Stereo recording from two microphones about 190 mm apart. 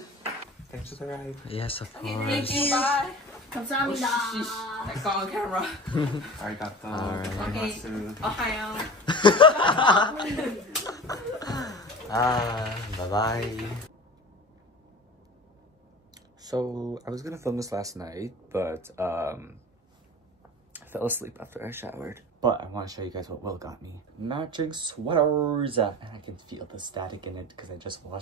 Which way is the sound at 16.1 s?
20° right (ahead or behind).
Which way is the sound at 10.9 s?
20° left (ahead or behind).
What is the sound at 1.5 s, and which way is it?
Speech, 30° left (ahead or behind).